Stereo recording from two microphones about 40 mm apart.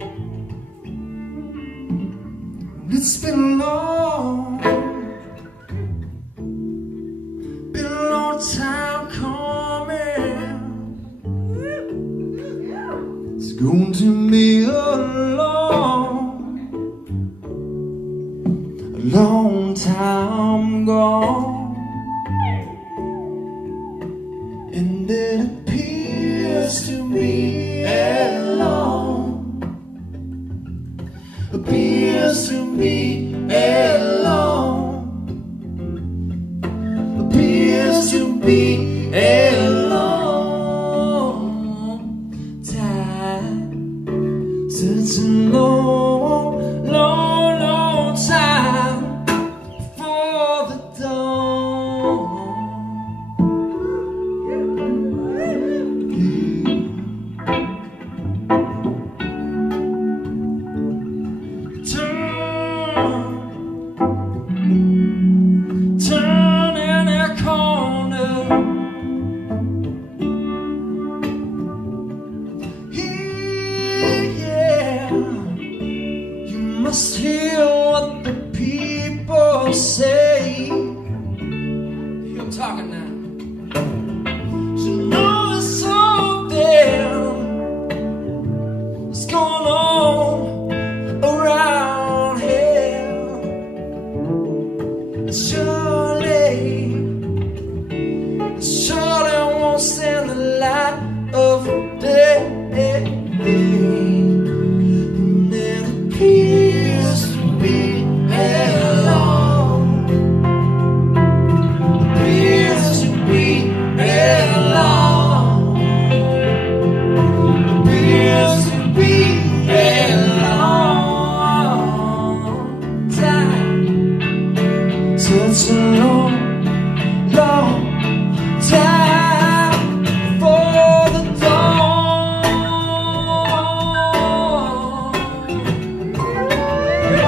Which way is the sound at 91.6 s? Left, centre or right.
Left.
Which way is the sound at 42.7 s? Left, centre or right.
Left.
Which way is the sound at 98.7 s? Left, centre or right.
Left.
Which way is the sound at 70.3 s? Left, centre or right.
Left.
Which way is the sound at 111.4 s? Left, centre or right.
Left.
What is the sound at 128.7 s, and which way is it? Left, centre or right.
Music, left.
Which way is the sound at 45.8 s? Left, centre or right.
Left.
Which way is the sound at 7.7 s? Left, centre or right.
Left.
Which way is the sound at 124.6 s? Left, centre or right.
Left.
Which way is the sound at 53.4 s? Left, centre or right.
Left.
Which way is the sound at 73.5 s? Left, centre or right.
Left.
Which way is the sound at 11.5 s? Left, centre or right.
Right.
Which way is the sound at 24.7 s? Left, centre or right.
Left.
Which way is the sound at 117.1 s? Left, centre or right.
Left.